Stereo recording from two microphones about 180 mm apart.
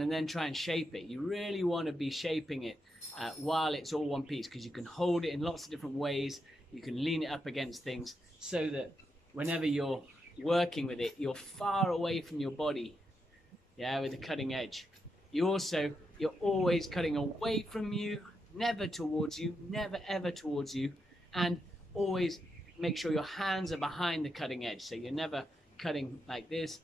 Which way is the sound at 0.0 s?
Centre (ahead or behind).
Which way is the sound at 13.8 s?
Centre (ahead or behind).